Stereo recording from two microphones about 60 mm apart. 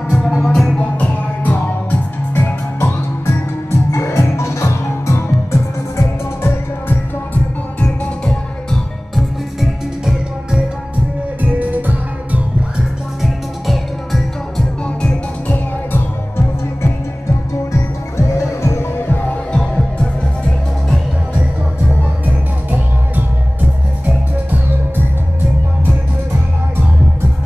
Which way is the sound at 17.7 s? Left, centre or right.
Left.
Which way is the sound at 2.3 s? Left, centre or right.
Left.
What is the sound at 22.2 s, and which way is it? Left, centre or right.
Music, right.